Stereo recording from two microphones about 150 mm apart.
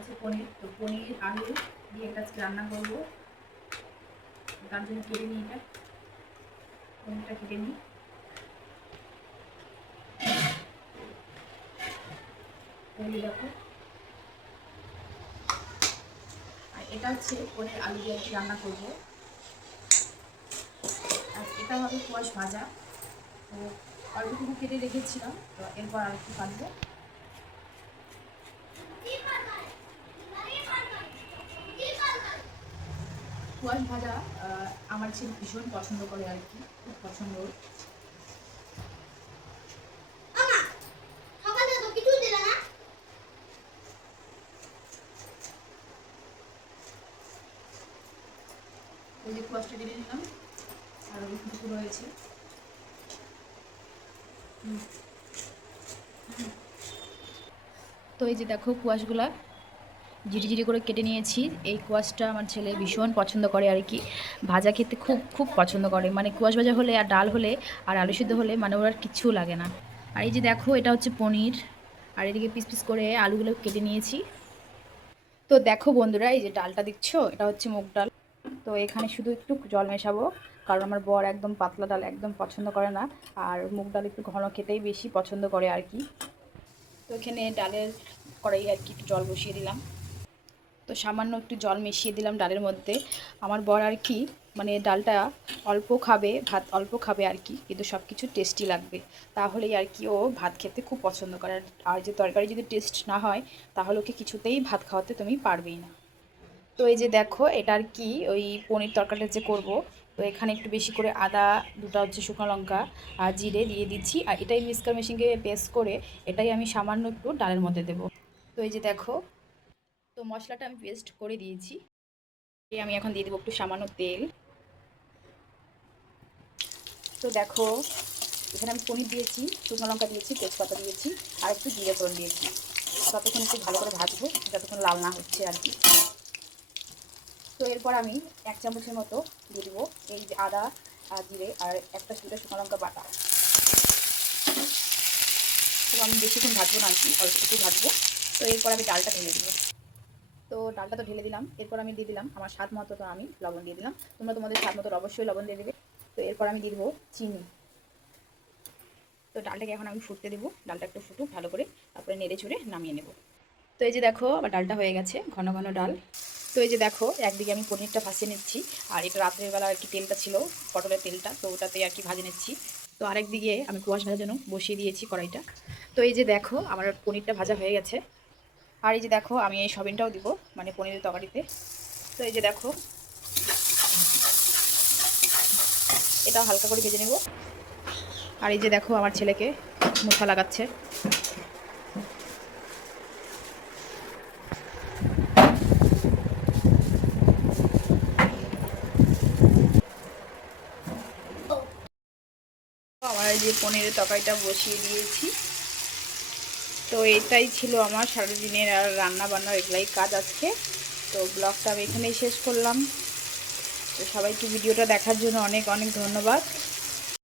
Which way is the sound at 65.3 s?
5° right (ahead or behind).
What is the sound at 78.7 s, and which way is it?
Speech, 10° left (ahead or behind).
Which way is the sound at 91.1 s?
5° right (ahead or behind).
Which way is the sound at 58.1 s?
5° right (ahead or behind).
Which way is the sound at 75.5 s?
Centre (ahead or behind).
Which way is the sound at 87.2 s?
5° right (ahead or behind).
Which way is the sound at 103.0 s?
10° right (ahead or behind).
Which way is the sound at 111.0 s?
5° right (ahead or behind).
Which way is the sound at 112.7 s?
10° right (ahead or behind).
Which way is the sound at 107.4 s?
10° right (ahead or behind).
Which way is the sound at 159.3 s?
Centre (ahead or behind).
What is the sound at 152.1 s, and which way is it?
Speech, 20° right (ahead or behind).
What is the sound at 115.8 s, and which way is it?
A woman's voice, 5° right (ahead or behind).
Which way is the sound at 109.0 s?
5° right (ahead or behind).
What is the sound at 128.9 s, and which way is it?
Speech, 25° left (ahead or behind).